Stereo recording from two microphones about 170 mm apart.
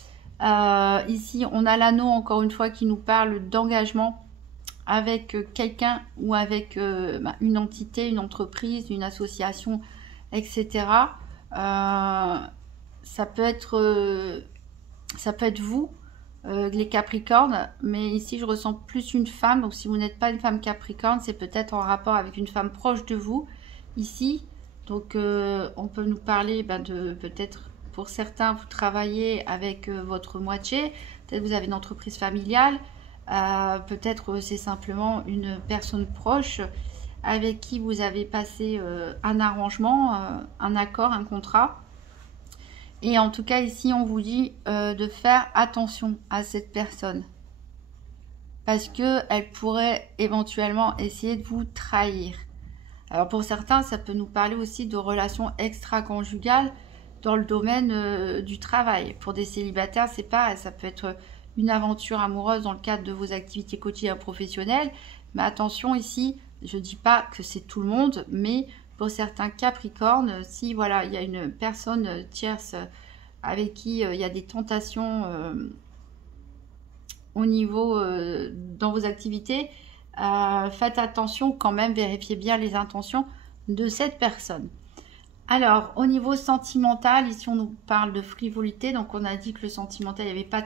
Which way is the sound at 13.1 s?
30° right (ahead or behind).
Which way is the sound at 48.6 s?
25° right (ahead or behind).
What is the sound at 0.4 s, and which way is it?
Speech, 30° right (ahead or behind).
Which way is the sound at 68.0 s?
35° right (ahead or behind).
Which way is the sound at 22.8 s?
35° right (ahead or behind).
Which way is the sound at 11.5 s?
30° right (ahead or behind).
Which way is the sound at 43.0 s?
30° right (ahead or behind).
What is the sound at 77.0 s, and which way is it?
A woman's voice, 35° right (ahead or behind).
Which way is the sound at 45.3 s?
25° right (ahead or behind).